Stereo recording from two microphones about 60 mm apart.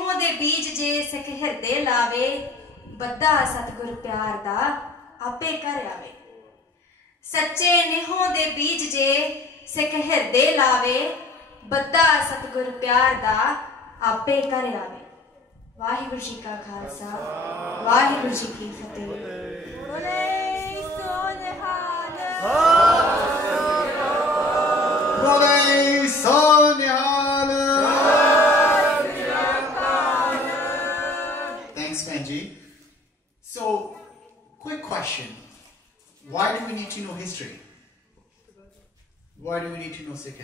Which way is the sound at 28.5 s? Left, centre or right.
Left.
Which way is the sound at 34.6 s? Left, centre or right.
Left.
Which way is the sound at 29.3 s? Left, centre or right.
Left.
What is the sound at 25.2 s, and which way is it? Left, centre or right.
Music, left.